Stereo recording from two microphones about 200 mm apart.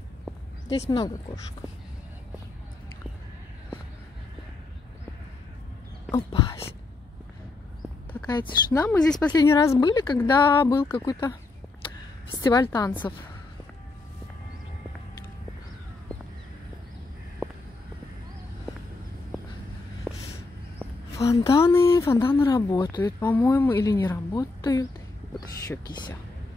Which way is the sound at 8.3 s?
20° left (ahead or behind).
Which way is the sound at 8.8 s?
5° left (ahead or behind).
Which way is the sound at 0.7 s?
20° left (ahead or behind).